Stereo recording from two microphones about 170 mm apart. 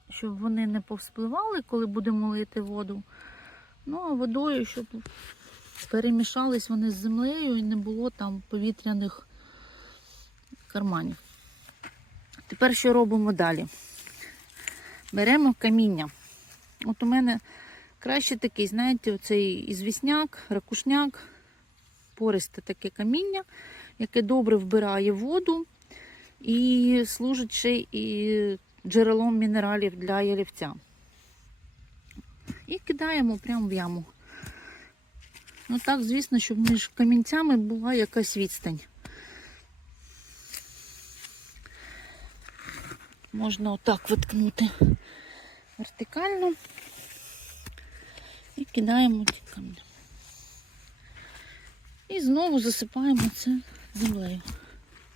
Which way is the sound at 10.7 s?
30° right (ahead or behind).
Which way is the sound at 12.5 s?
20° right (ahead or behind).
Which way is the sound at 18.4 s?
20° right (ahead or behind).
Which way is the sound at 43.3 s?
35° right (ahead or behind).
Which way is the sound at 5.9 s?
25° right (ahead or behind).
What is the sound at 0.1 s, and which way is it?
Speech, 10° right (ahead or behind).